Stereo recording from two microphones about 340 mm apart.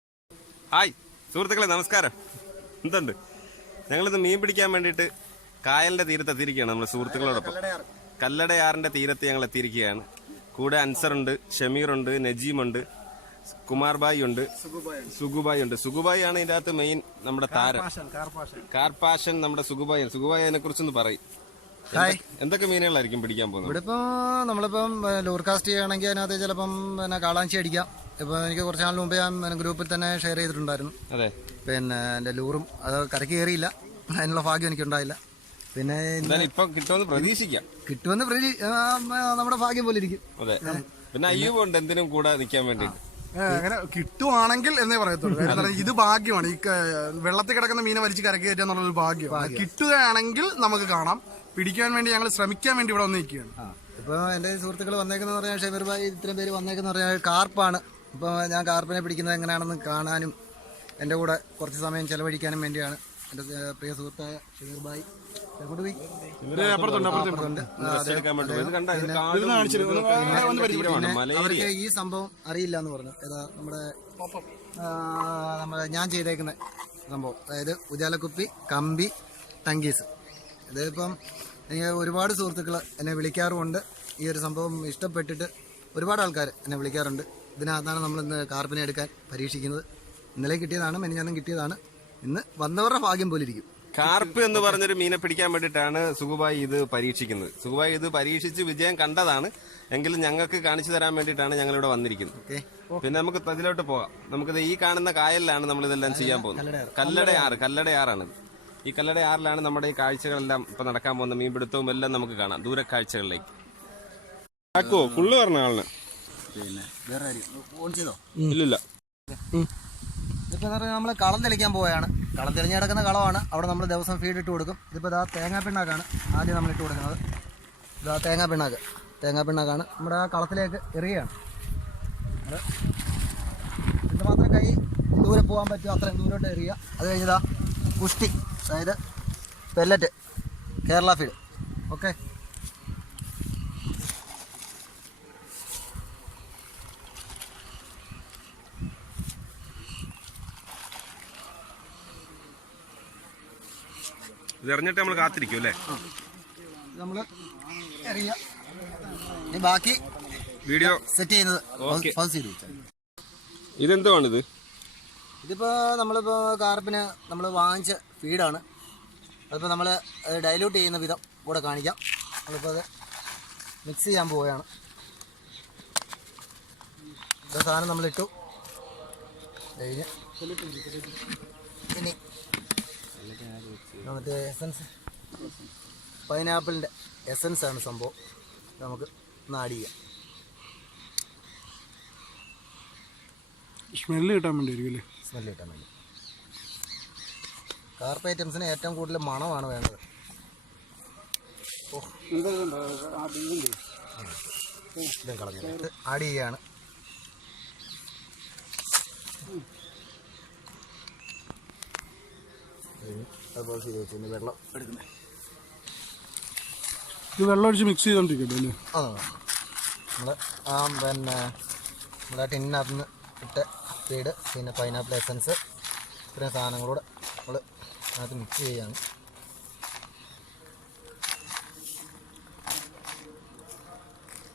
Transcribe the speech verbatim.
Hi സുഹൃത്തുക്കളെ, നമസ്കാരം. എന്തുണ്ട്? ഞങ്ങളിന്ന് മീൻ പിടിക്കാൻ വേണ്ടിയിട്ട് കായലിന്റെ തീരത്ത് എത്തിയിരിക്കുകയാണ്. നമ്മുടെ സുഹൃത്തുക്കളോടൊപ്പം കല്ലടയാറിന്റെ തീരത്ത് ഞങ്ങൾ എത്തിയിരിക്കുകയാണ്. കൂടെ അൻസറുണ്ട്, ഷമീറുണ്ട്, നജീമുണ്ട്, കുമാർ ബായി ഉണ്ട്, സുഗുബായി ഉണ്ട്. സുഗുബായി ആണ് ഇതിന്റെ അകത്ത് മെയിൻ നമ്മുടെ താരം. കാർപാഷൻ നമ്മുടെ സുഗുബായി. സുഗുബായി അതിനെ കുറിച്ചൊന്ന് പറയും. എന്തൊക്കെ മീനുകളായിരിക്കും പിടിക്കാൻ പോകുന്നത്? ഇവിടെ ഇപ്പൊ നമ്മളിപ്പം ലൂർ കാസ്റ്റ് ചെയ്യണമെങ്കിൽ അതിനകത്ത് ചിലപ്പം പിന്നെ കാളാഞ്ചി അടിക്കാം. ഇപ്പൊ എനിക്ക് കുറച്ച് നാൾ മുമ്പ് ഞാൻ ഗ്രൂപ്പിൽ തന്നെ ഷെയർ ചെയ്തിട്ടുണ്ടായിരുന്നു. അതെ, പിന്നെ എന്റെ ലൂറും അത് കരക്ക് കയറിയില്ല, അതിനുള്ള ഭാഗ്യം എനിക്കുണ്ടായില്ല. പിന്നെ ഇപ്പൊ കിട്ടുമെന്ന് പ്രതീക്ഷിക്കാം. കിട്ടുമെന്ന് നമ്മുടെ ഭാഗ്യം പോലെ ഇരിക്കും. അതെ, പിന്നെ അയ്യൂബുണ്ട് എന്തിനും കൂടെ നിൽക്കാൻ വേണ്ടി. അങ്ങനെ കിട്ടുവാണെങ്കിൽ എന്നേ പറയത്തുള്ളൂ. ഇത് ഭാഗ്യമാണ്. ഈ വെള്ളത്തിൽ കിടക്കുന്ന മീനെ വലിച്ച് കരക്ക് കയറ്റുക എന്നുള്ളൊരു ഭാഗ്യമാണ്. കിട്ടുകയാണെങ്കിൽ നമുക്ക് കാണാം. പിടിക്കാൻ വേണ്ടി ഞങ്ങൾ ശ്രമിക്കാൻ വേണ്ടി ഇവിടെ വന്നിരിക്കുകയാണ്. ഇപ്പൊ എന്റെ സുഹൃത്തുക്കൾ വന്നേക്കുന്ന പറഞ്ഞാൽ ഷെബീർ ഭായി ഇത്രയും പേര് വന്നേക്കുന്ന പറഞ്ഞാൽ കാർപ്പാണ്. ഇപ്പൊ ഞാൻ കാർപ്പിനെ പിടിക്കുന്നത് എങ്ങനെയാണെന്ന് കാണാനും എന്റെ കൂടെ കുറച്ച് സമയം ചെലവഴിക്കാനും വേണ്ടിയാണ് എന്റെ പ്രിയ സുഹൃത്തായ ഷെബീർ ഭായി അവർക്ക് ഈ സംഭവം അറിയില്ല എന്ന് പറഞ്ഞു. ഏതാ നമ്മുടെ നമ്മുടെ ഞാൻ ചെയ്തേക്കുന്ന സംഭവം, അതായത് ഉജാലക്കുപ്പി, കമ്പി, ടങ്കീസ്. ഇതിപ്പം എനിക്ക് ഒരുപാട് സുഹൃത്തുക്കൾ എന്നെ വിളിക്കാറുമുണ്ട്. ഈ ഒരു സംഭവം ഇഷ്ടപ്പെട്ടിട്ട് ഒരുപാട് ആൾക്കാർ എന്നെ വിളിക്കാറുണ്ട്. ഇതിനകത്താണ് നമ്മൾ ഇന്ന് കാർപ്പിനെ എടുക്കാൻ പരീക്ഷിക്കുന്നത്. ഇന്നലെ കിട്ടിയതാണ്, മെനിഞ്ഞാന്നും കിട്ടിയതാണ്. ഇന്ന് വന്നവരുടെ ഭാഗ്യം പോലെ ഇരിക്കും. കാർപ്പ് എന്ന് പറഞ്ഞൊരു മീനെ പിടിക്കാൻ വേണ്ടിയിട്ടാണ് സുഗുബായി ഇത് പരീക്ഷിക്കുന്നത്. സുഗുബായി ഇത് പരീക്ഷിച്ച് വിജയം കണ്ടതാണ്. എങ്കിലും ഞങ്ങൾക്ക് കാണിച്ചു തരാൻ വേണ്ടിയിട്ടാണ് ഞങ്ങൾ ഇവിടെ വന്നിരിക്കുന്നത്. പിന്നെ നമുക്ക് അതിലോട്ട് പോകാം. നമുക്കിത് ഈ കാണുന്ന കായലിലാണ് നമ്മൾ ഇതെല്ലാം ചെയ്യാൻ പോകുന്നത്. കല്ലടയാറ് കല്ലടയാറാണിത്. ഈ കല്ലടയാറിലാണ് നമ്മുടെ ഈ കാഴ്ചകളെല്ലാം ഇപ്പൊ നടക്കാൻ പോകുന്ന മീൻപിടുത്തവും എല്ലാം നമുക്ക് കാണാം ദൂര കാഴ്ചകളിലേക്ക്. ആക്കോ ഫുള്ള് പറഞ്ഞ ആളിന് ഇല്ലില്ല. ഇതിപ്പോ നമ്മള് കളം തെളിക്കാൻ പോവുകയാണ്. കളം തെളിഞ്ഞ് കിടക്കുന്ന കളമാണ്. അവിടെ നമ്മൾ ദിവസം ഫീഡ് ഇട്ട് കൊടുക്കും. ഇതിപ്പോ ഇതാ തേങ്ങാ പിണ്ണാക്കാണ് ആദ്യം നമ്മൾ ഇട്ട് കൊടുക്കുന്നത്. ഇതാ തേങ്ങാ പിണ്ണാക്ക് തേങ്ങാ പിണ്ണാക്കാണ് നമ്മുടെ ആ കളത്തിലേക്ക് എറിയുകയാണ്. അത് എന്തുമാത്രം കൈ ദൂരെ പോകാൻ പറ്റുമോ അത്രയും ദൂരോട്ട് എറിയുക. അത് കഴിഞ്ഞതാ പുഷ്ടി, അതായത് പെല്ലറ്റ്, കേരള ഫീഡ്. ഓക്കെ, ഇതെറിഞ്ഞിട്ട് നമ്മൾ കാത്തിരിക്കും അല്ലേ? നമ്മൾ എറിയാം. ഇനി ബാക്കി വീഡിയോ സെറ്റ് ചെയ്യുന്നത്. ഇതെന്തുവാണിത്? ഇതിപ്പോ നമ്മളിപ്പോ കാർപ്പിന് നമ്മൾ വാങ്ങിച്ച ഫീഡാണ്. അതിപ്പോൾ നമ്മൾ ഡൈല്യൂട്ട് ചെയ്യുന്ന വിധം കൂടെ കാണിക്കാം. നമ്മളിപ്പോൾ അത് മിക്സ് ചെയ്യാൻ പോവുകയാണ്. ഇത് സാധനം നമ്മളിട്ടു കഴിഞ്ഞ് ഇനി മറ്റേ എസൻസ്, പൈനാപ്പിളിൻ്റെ എസൻസ് ആണ് സംഭവം. നമുക്ക് ഒന്ന് ആഡ് ചെയ്യാം. സ്മെല്ല് കിട്ടാൻ വേണ്ടി ആയിരിക്കും. സ്മെല്ല് കിട്ടാൻ വേണ്ടി കാർപ്പ് ഐറ്റംസിന് ഏറ്റവും കൂടുതൽ മണമാണ് വേണ്ടത്. ഓ ഇത് കളഞ്ഞിട്ട് ആഡ് ചെയ്യാണ്. അതുപോലെ ശരി വെച്ച് വെള്ളം എടുക്കുന്നത്. ഇത് വെള്ളം ഒഴിച്ച് മിക്സ് ചെയ്തോണ്ടിരിക്കട്ടെ. ആ നമ്മൾ ആ പിന്നെ നമ്മുടെ ടിന്നകത്ത് നിന്ന് ഇട്ട ഫീഡ്, പിന്നെ പൈനാപ്പിൾ എസൻസ്, ഇത്രയും സാധനങ്ങളൂടെ നമ്മൾ അതിനകത്ത് മിക്സ് ചെയ്യാണ്.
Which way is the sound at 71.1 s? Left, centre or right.
Centre.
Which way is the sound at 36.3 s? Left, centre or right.
Centre.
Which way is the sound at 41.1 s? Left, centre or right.
Centre.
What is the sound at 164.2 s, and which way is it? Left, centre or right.
Speech, centre.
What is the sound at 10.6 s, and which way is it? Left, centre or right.
Speech, centre.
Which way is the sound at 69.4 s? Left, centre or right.
Right.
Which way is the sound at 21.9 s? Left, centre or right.
Centre.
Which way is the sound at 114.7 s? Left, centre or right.
Centre.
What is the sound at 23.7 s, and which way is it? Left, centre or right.
Speech, centre.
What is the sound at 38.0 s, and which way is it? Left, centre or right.
Speech, centre.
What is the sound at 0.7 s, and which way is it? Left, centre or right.
A man's voice, centre.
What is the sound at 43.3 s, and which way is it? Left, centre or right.
Speech, centre.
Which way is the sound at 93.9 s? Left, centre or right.
Centre.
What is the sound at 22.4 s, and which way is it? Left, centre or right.
Speech, centre.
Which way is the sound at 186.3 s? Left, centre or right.
Centre.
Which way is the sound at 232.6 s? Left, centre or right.
Centre.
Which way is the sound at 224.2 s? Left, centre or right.
Centre.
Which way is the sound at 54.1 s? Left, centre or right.
Centre.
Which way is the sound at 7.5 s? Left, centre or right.
Centre.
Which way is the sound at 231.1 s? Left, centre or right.
Centre.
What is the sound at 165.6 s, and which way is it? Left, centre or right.
Speech, centre.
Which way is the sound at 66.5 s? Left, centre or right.
Centre.